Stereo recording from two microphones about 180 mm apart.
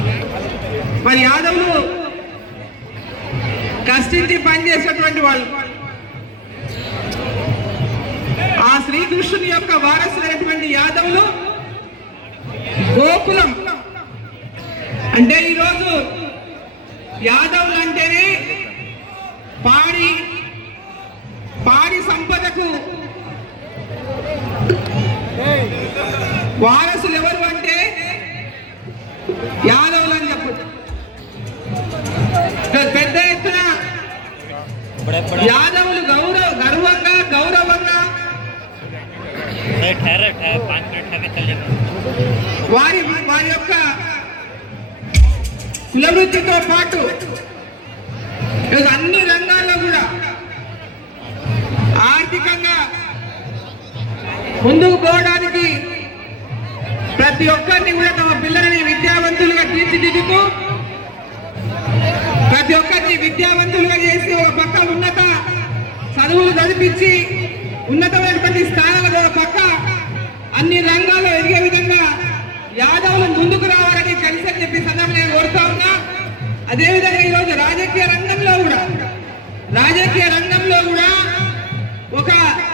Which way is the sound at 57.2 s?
45° right (ahead or behind).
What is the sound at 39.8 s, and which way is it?
Music, 45° left (ahead or behind).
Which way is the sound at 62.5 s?
55° right (ahead or behind).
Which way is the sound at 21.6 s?
45° right (ahead or behind).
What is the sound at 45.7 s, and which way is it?
A man's voice, 50° right (ahead or behind).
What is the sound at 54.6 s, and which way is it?
A man's voice, 55° right (ahead or behind).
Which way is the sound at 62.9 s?
40° right (ahead or behind).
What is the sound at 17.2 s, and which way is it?
A man's voice, 45° right (ahead or behind).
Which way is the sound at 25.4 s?
30° right (ahead or behind).